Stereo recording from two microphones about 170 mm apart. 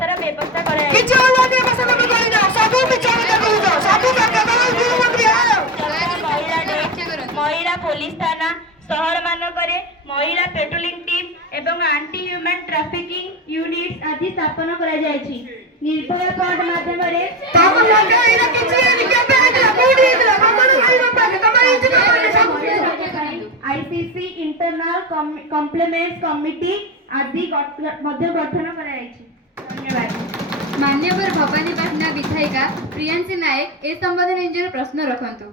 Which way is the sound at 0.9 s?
10° left (ahead or behind).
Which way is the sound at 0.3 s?
25° right (ahead or behind).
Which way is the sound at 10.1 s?
35° left (ahead or behind).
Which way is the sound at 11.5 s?
70° left (ahead or behind).